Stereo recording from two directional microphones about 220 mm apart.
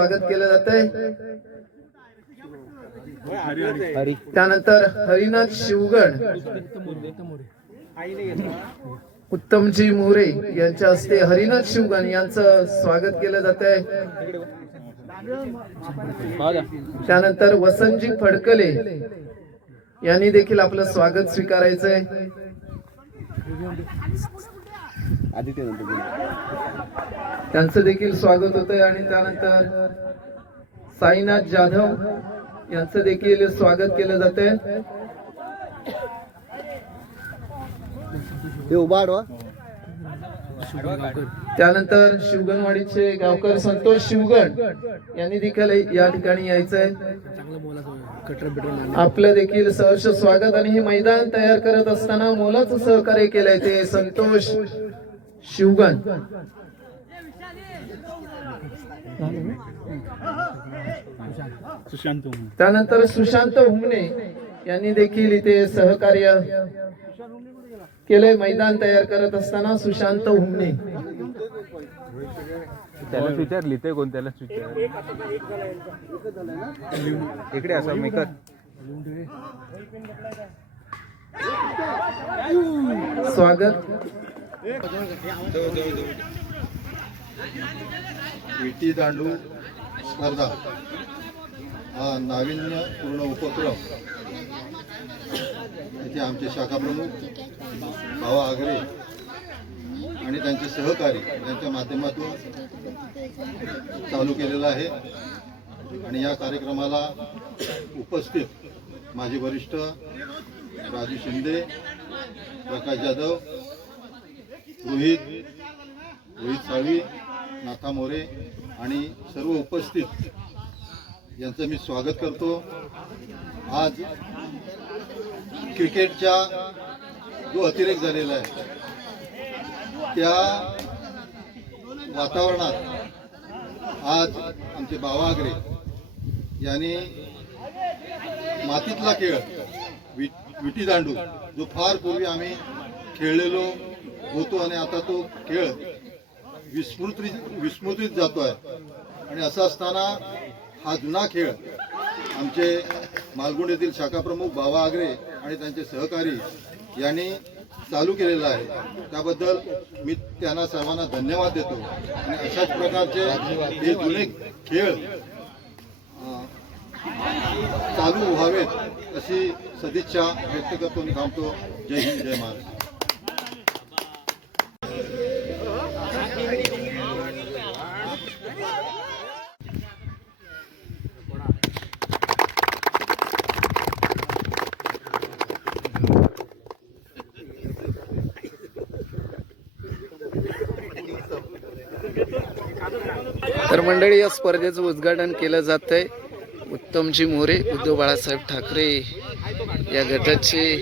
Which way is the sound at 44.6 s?
55° left (ahead or behind).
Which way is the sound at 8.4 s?
25° right (ahead or behind).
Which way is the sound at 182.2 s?
25° left (ahead or behind).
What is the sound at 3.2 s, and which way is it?
Speech, 40° left (ahead or behind).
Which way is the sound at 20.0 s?
10° left (ahead or behind).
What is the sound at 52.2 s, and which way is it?
A man's voice, 60° left (ahead or behind).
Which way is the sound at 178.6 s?
40° left (ahead or behind).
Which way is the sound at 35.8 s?
25° left (ahead or behind).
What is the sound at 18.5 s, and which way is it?
A man's voice, 55° left (ahead or behind).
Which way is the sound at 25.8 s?
20° right (ahead or behind).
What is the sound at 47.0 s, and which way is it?
A man's voice, 55° left (ahead or behind).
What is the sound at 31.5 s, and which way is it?
Speech, 10° left (ahead or behind).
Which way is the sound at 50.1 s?
60° left (ahead or behind).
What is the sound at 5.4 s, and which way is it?
A man's voice, 55° left (ahead or behind).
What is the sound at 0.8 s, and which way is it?
A man's voice, 60° left (ahead or behind).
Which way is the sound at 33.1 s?
10° left (ahead or behind).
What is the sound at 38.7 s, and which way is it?
Speech, 20° right (ahead or behind).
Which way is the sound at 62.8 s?
60° left (ahead or behind).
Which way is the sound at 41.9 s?
60° left (ahead or behind).